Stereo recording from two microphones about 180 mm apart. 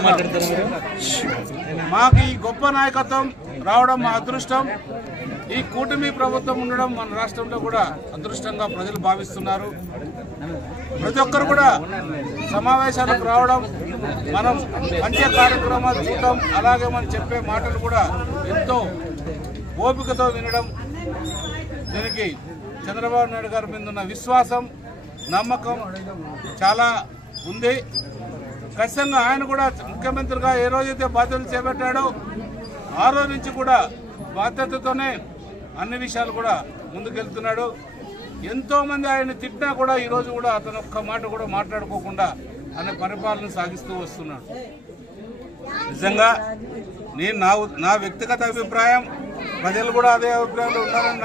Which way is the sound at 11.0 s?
Centre (ahead or behind).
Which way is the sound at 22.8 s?
Centre (ahead or behind).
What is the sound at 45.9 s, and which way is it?
A man's voice, centre (ahead or behind).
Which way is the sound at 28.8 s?
Centre (ahead or behind).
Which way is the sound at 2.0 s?
Centre (ahead or behind).